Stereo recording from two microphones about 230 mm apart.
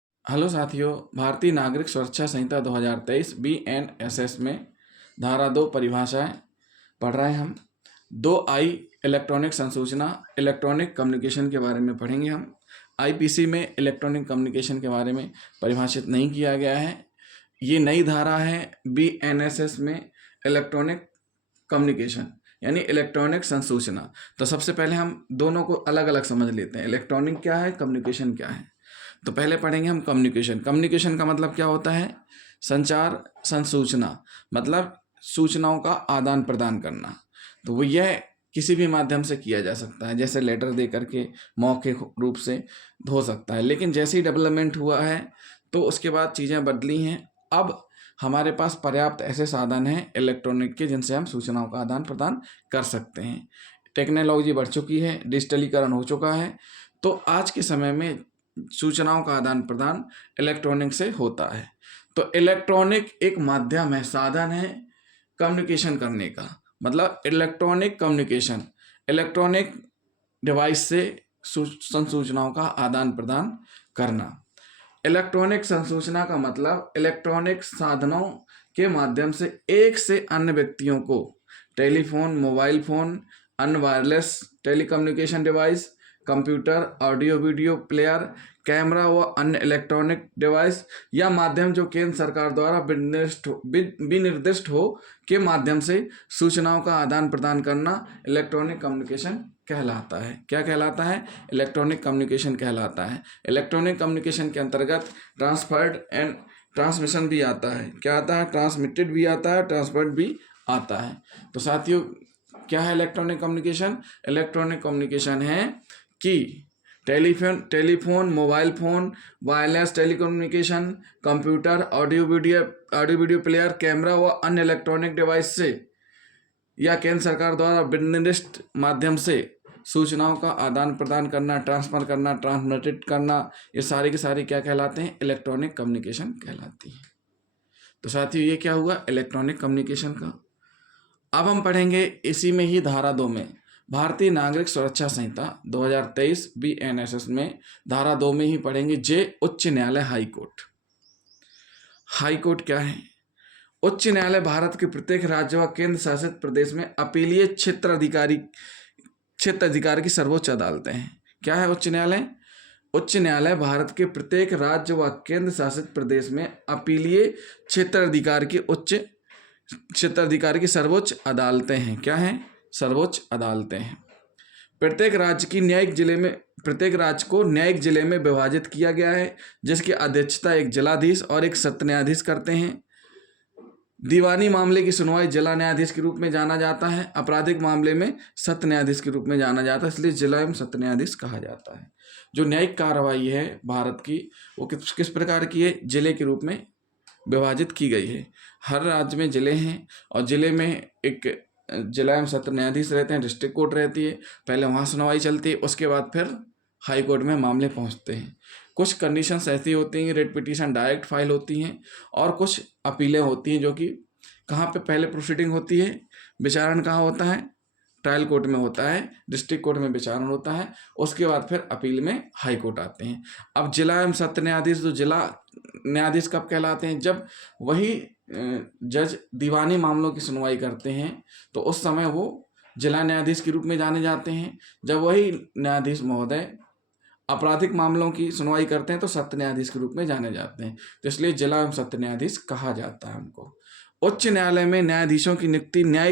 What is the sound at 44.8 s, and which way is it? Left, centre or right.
Speech, right.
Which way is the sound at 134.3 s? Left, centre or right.
Right.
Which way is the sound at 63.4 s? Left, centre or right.
Right.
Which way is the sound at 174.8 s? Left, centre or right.
Right.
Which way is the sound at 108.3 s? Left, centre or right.
Right.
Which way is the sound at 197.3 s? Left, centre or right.
Right.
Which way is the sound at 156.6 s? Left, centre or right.
Right.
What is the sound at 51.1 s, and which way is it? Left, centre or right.
Speech, right.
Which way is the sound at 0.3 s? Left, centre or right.
Right.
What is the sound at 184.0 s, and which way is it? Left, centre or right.
A man's voice, right.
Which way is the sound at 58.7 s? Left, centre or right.
Right.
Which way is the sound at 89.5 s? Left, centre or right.
Right.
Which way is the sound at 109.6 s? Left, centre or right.
Right.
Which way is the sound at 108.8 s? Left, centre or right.
Right.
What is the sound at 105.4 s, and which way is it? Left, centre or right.
Speech, right.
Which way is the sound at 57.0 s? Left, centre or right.
Right.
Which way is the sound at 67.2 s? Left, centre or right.
Right.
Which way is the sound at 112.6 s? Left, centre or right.
Right.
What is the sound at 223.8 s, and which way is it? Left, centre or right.
Speech, right.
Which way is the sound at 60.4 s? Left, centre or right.
Right.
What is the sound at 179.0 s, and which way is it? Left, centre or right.
A man's voice, right.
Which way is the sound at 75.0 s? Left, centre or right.
Right.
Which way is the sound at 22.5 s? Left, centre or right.
Right.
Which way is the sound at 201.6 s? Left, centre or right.
Right.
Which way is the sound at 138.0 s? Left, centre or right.
Right.